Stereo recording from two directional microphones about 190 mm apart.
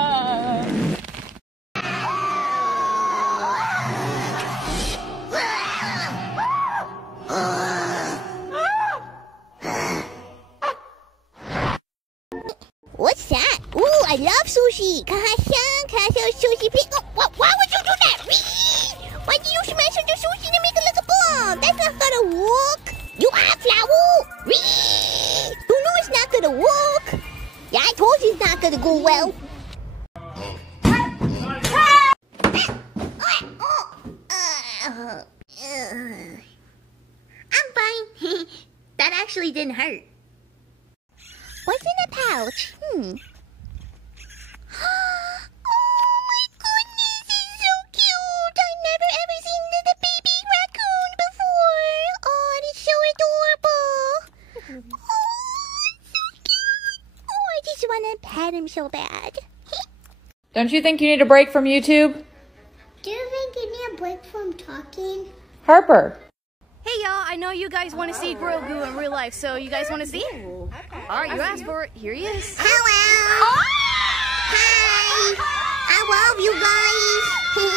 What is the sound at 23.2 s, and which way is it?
Music, 25° right (ahead or behind).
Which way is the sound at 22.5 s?
20° right (ahead or behind).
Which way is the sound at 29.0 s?
15° right (ahead or behind).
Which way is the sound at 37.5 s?
20° left (ahead or behind).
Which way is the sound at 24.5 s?
20° right (ahead or behind).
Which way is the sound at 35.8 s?
20° left (ahead or behind).